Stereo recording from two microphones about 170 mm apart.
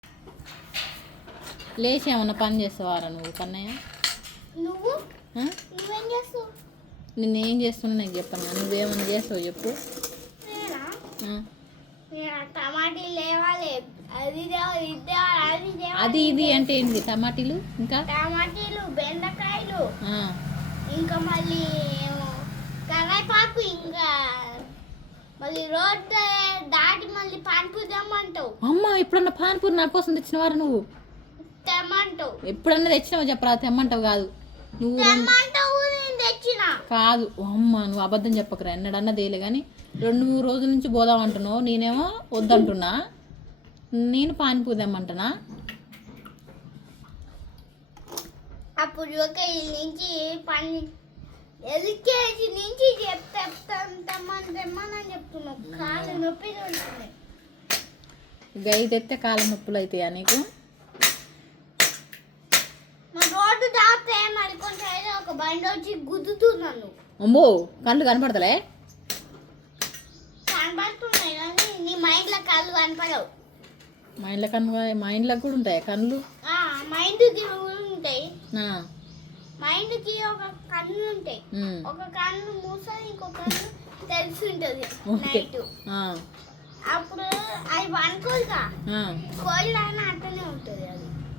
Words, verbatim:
లేచి ఏమన్నా పని చేస్తావారా నువ్వు కన్నయ్య? నువ్వు నువ్వేం చేస్తావు? నేనేం చేస్తున్నా నాకు చెప్పన్నా. నువ్వేమన్నా చేస్తావు చెప్పు. అది ఇది అంటే ఏంటి? టమాటీలు ఇంకా టమాటీలు బెండకాయలు ఇంకా మళ్ళీ కరివేపాకు ఇంకా మళ్ళీ రోడ్ దాటి మళ్ళీ పాన్పూరి తెమ్మంటావు. అమ్మ ఎప్పుడన్నా పాన్పూరి నా కోసం తెచ్చినవారు నువ్వు? తెమ్మంటావు. ఎప్పుడన్నా తెచ్చినావు చెప్పరా? తెమ్మంటావు కాదు నువ్వు కాదు. అమ్మ నువ్వు అబద్ధం చెప్పకరా. ఎన్నడన్నా తేలే కానీ రెండు మూడు రోజుల నుంచి పోదాం అంటున్నావు. నేనేమో వద్దంటున్నా. నేను పానీపూరి తెమ్మంటున్నా. అప్పుడు నుంచి పని ఎల్కేజీ నుంచి తెమ్మని చెప్తున్నావు. కాలు నొప్పి గై తెస్తే కాళ్ళ నొప్పులు అవుతాయా నీకు? రోడ్డు దాపితే మరి కొంచెం ఒక బండి వచ్చి గుద్దుతున్నాను. అమ్మో కళ్ళు కనపడతలే? కనపడుతున్నాయి కానీ నీ మైండ్లో కళ్ళు కనపడవు. మైండ్లో కను మైండ్లో కూడా ఉంటాయి కళ్ళు? మైండ్కి ఉంటాయి. మైండ్కి ఒక కన్ను ఉంటాయి. ఒక కన్ను మూసది ఇంకొక కన్ను తెలిసి ఉంటుంది నైట్. అప్పుడు అవి అనుకోదుగా కోళ్ళు అని అట్టనే ఉంటుంది. అది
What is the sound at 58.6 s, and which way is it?
A woman's voice, 25° left (ahead or behind).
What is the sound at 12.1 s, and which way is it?
A woman's voice, 30° left (ahead or behind).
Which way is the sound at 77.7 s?
25° left (ahead or behind).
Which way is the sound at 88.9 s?
25° left (ahead or behind).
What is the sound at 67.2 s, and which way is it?
A woman's voice, 25° left (ahead or behind).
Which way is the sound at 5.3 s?
25° left (ahead or behind).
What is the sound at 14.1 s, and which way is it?
A child's voice, 35° left (ahead or behind).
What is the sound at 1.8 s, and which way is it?
A woman's voice, 30° left (ahead or behind).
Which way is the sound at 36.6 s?
25° left (ahead or behind).